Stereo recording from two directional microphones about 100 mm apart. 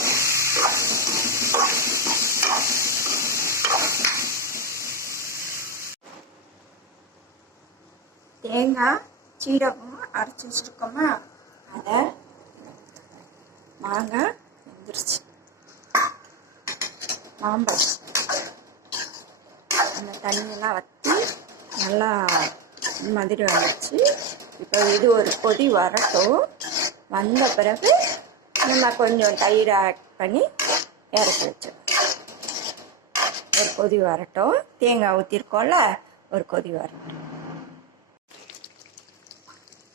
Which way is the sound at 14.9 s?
90° right.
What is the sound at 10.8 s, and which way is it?
Speech, 30° left (ahead or behind).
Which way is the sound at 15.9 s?
30° right (ahead or behind).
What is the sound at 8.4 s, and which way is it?
A woman's voice, 35° right (ahead or behind).